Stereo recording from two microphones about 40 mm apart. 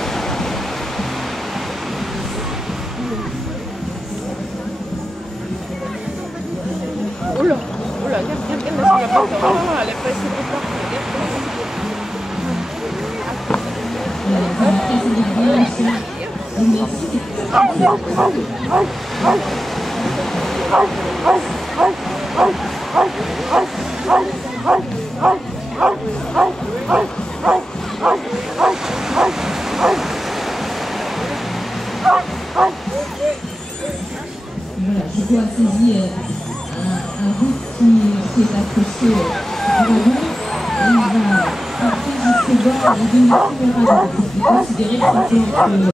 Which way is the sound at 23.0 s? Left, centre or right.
Centre.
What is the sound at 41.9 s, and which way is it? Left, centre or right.
Wild animals, centre.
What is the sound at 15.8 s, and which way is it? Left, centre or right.
Chatter, left.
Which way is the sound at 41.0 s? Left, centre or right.
Centre.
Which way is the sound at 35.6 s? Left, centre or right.
Centre.